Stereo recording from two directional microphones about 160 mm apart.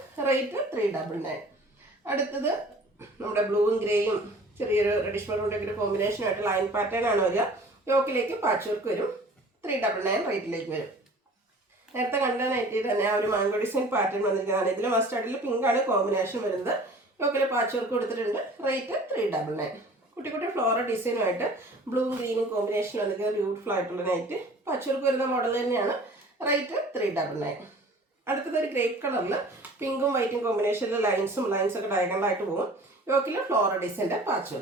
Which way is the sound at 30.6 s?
15° right (ahead or behind).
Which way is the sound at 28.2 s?
15° right (ahead or behind).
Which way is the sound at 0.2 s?
15° right (ahead or behind).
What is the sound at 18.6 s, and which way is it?
Speech, 15° right (ahead or behind).